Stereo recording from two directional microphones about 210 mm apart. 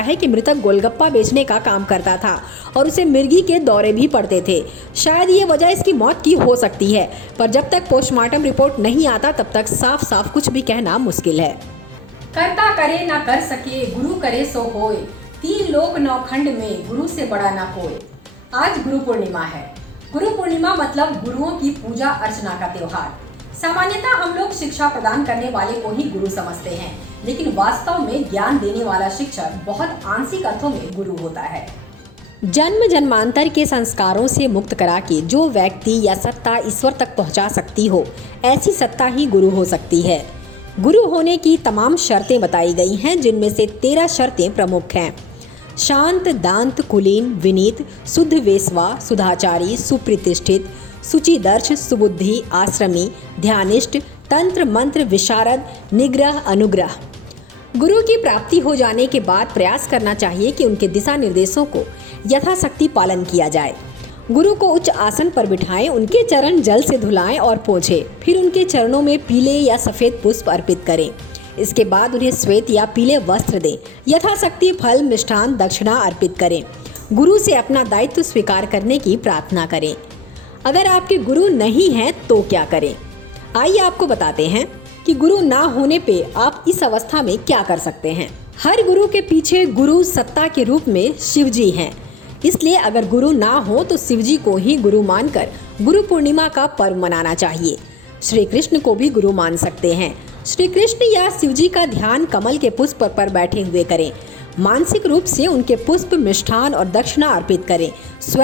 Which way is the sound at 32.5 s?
30° left (ahead or behind).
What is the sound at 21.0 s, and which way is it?
A woman's voice, 5° right (ahead or behind).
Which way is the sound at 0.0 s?
35° left (ahead or behind).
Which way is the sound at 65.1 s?
35° left (ahead or behind).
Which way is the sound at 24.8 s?
10° right (ahead or behind).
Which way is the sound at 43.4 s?
30° left (ahead or behind).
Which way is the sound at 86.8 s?
30° left (ahead or behind).